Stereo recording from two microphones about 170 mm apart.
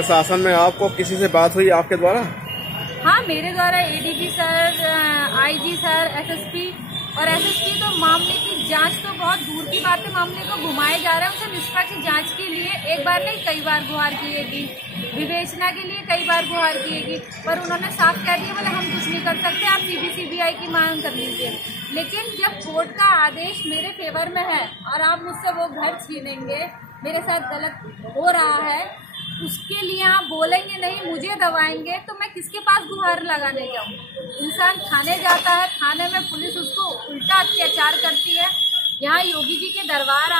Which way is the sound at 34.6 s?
15° left (ahead or behind).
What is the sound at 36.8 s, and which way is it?
Speech, centre (ahead or behind).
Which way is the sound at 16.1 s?
15° left (ahead or behind).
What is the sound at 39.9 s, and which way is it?
Speech, 5° left (ahead or behind).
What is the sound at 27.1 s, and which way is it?
A woman's voice, 25° left (ahead or behind).